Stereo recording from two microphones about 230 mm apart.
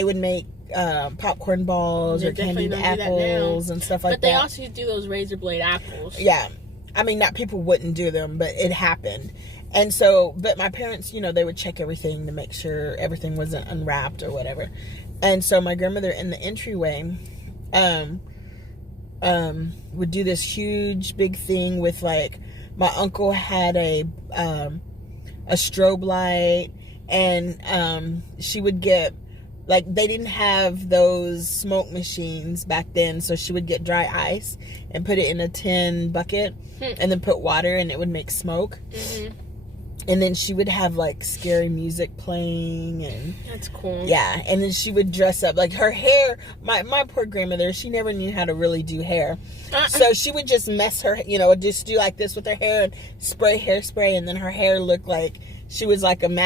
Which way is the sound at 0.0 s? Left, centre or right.
Centre.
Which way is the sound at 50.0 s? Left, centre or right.
Centre.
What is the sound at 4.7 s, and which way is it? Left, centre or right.
Speech, centre.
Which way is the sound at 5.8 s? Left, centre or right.
Centre.